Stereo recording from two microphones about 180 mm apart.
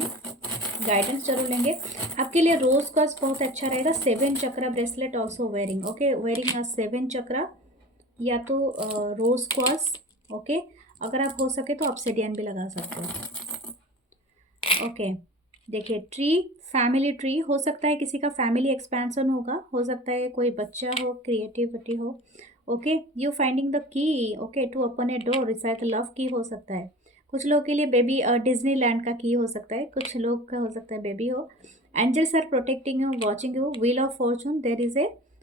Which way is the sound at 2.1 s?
40° right (ahead or behind).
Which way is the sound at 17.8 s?
40° right (ahead or behind).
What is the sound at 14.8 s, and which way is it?
Speech, 35° right (ahead or behind).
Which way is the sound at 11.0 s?
40° right (ahead or behind).